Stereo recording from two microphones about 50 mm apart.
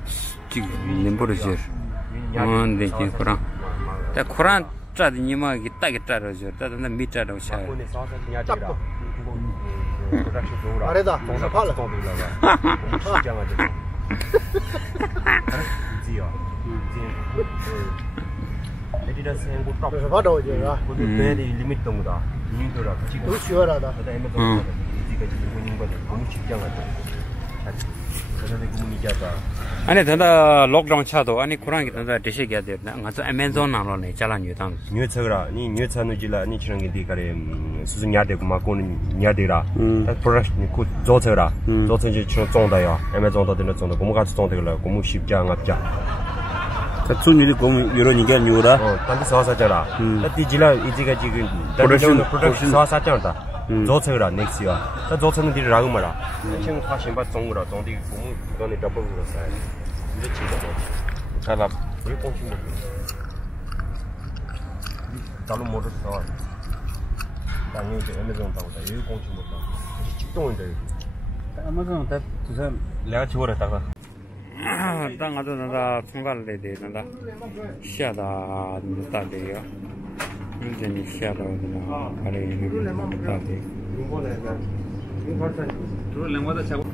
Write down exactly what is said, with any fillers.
지금 님버르저 음 되게 그런 다 코란 짜도 니마기 딱이 짜러져 다들 미짜라고 차 아래다 팔라 에디다스 행고 탑 그래서 받아 오죠. 거기 배리 리미트 동다. 리미트라. 지금 쉬어라다. 그다음에 또 이지가 지금 있는 거죠. 너무 직장하죠. 그래서 구문이 자다. 아니 단다 록다운 차도 아니 코란기 단다 대시게 돼요. 가서 아마존 나로네 잘라뉴 당. 뉴처라. 니 뉴처는 지라 니 치는 게 디가래 수준 야되고 막고는 야되라. 프로덕션 그 조처라. 조처지 좀 정다요. 아마존도 되는 정도. 고무 같이 정도를 고무 쉽장 앞자. 순위를 공 이런 얘기가 뉴라. 어, 단지 사사잖아. 이 지라 이제가 지금 프로덕션 프로덕션 사사잖아. 조처라 넥스트 이어. 다 조처는 뒤로 라고 말아. 지금 다시 봐 정우라 정디 고무 이거는 더블로 써야 돼. 이제 지금 가라. 우리 공식 뭐. 달로 모두 써. 당연히 이제 애매정 타고 다 여기 공식 못 타. 다시 직동인데. 아마존 다 두산 내가 지워라 다가. 당 아주 나다 총괄래 되는다. 시야다 못다돼요. 완전히 시야다 그냥 아래 있는 못다돼. 이거는 그냥 이거 벌써 둘 랭마다 잡고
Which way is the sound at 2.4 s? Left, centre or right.
Left.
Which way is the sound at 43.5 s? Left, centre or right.
Left.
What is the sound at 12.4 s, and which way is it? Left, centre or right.
Speech, left.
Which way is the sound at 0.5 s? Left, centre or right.
Centre.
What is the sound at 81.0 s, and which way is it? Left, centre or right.
Speech, left.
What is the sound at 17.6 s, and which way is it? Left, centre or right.
A man's voice, centre.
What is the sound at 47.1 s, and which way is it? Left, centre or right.
Speech, left.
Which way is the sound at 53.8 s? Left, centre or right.
Left.